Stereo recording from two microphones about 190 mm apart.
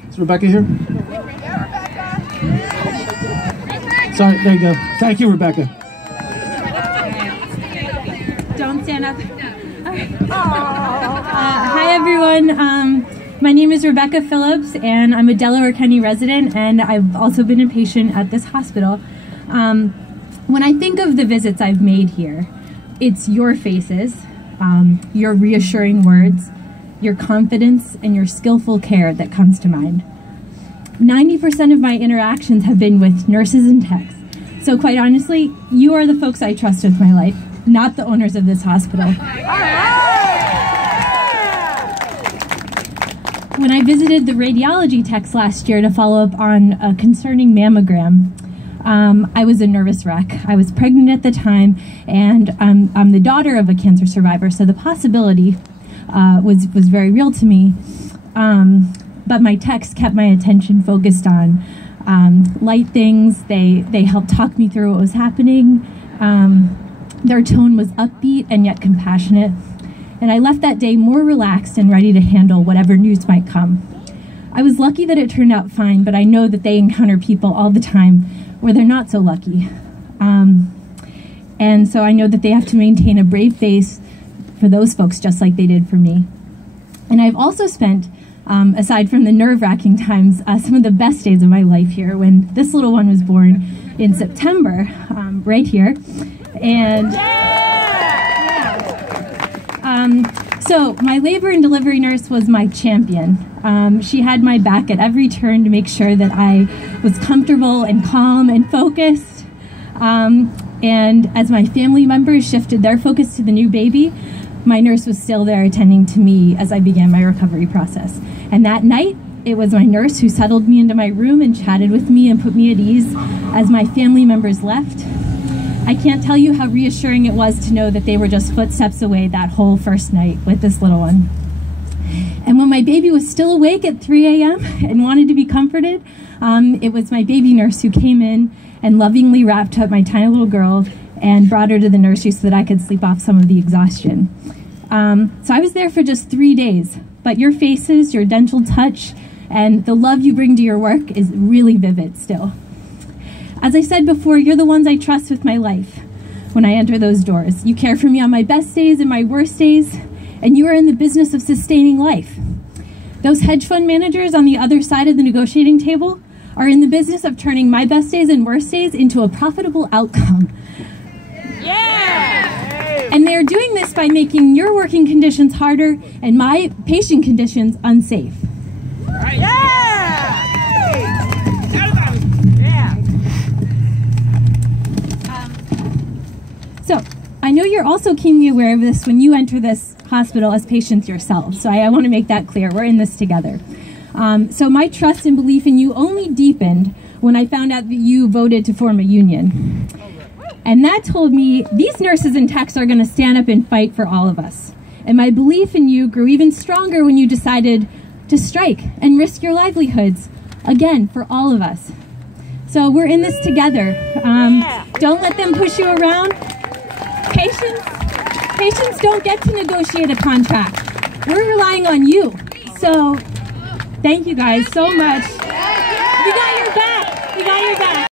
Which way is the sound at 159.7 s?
45° right (ahead or behind).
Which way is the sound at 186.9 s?
45° right (ahead or behind).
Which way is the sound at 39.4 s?
20° left (ahead or behind).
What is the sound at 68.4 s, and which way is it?
A woman's voice, 45° right (ahead or behind).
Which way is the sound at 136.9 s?
45° right (ahead or behind).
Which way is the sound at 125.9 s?
45° right (ahead or behind).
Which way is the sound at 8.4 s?
50° right (ahead or behind).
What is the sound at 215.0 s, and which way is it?
Speech, 40° right (ahead or behind).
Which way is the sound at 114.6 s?
45° right (ahead or behind).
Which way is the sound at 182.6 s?
15° left (ahead or behind).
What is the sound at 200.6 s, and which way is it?
A woman's voice, 50° right (ahead or behind).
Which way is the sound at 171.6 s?
25° left (ahead or behind).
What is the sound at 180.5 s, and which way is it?
Run, 30° right (ahead or behind).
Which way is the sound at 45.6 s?
40° right (ahead or behind).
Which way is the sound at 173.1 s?
45° right (ahead or behind).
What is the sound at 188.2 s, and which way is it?
A woman's voice, 45° right (ahead or behind).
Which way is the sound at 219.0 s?
40° right (ahead or behind).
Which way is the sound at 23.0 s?
45° right (ahead or behind).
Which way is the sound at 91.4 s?
45° right (ahead or behind).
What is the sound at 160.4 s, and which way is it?
A woman's voice, 45° right (ahead or behind).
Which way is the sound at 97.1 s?
20° left (ahead or behind).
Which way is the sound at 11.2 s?
15° right (ahead or behind).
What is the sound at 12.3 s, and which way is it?
A woman's voice, 45° right (ahead or behind).